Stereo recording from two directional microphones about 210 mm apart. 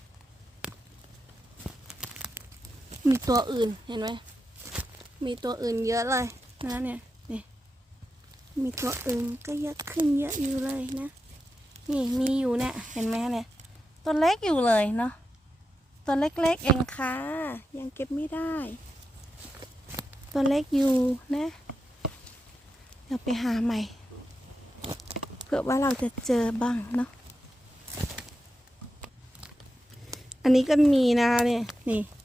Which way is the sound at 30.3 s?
Centre (ahead or behind).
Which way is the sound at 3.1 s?
15° right (ahead or behind).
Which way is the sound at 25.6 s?
15° left (ahead or behind).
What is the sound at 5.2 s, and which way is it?
Speech, 20° right (ahead or behind).